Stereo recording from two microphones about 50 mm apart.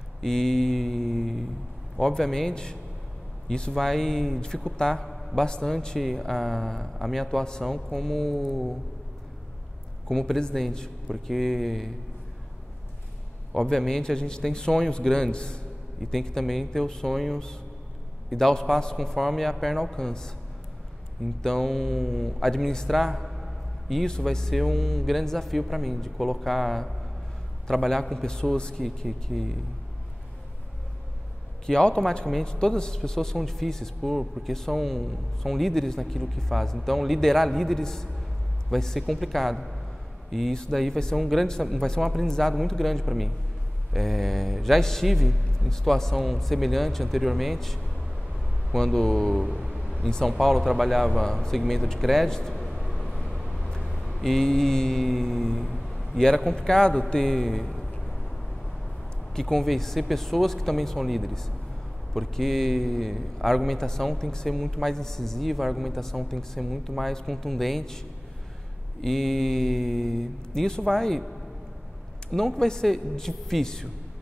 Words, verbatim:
E, obviamente, isso vai dificultar bastante a, a minha atuação como, como presidente, porque, obviamente, a gente tem sonhos grandes e tem que também ter os sonhos e dar os passos conforme a perna alcança. Então, administrar isso vai ser um grande desafio para mim, de colocar, trabalhar com pessoas que, que, que, que automaticamente, todas as pessoas são difíceis, por, porque são, são líderes naquilo que fazem. Então, liderar líderes vai ser complicado. E isso daí vai ser um, grande, vai ser um aprendizado muito grande para mim. É, já estive em situação semelhante anteriormente, quando em São Paulo eu trabalhava no segmento de crédito. E, e era complicado ter que convencer pessoas que também são líderes, porque a argumentação tem que ser muito mais incisiva, a argumentação tem que ser muito mais contundente, e isso vai, não que vai ser difícil,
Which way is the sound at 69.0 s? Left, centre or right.
Centre.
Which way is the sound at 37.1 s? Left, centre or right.
Centre.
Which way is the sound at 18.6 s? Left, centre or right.
Centre.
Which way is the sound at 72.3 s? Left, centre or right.
Centre.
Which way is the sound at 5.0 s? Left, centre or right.
Centre.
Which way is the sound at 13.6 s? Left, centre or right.
Centre.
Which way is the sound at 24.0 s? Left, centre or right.
Centre.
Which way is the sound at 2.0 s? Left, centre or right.
Centre.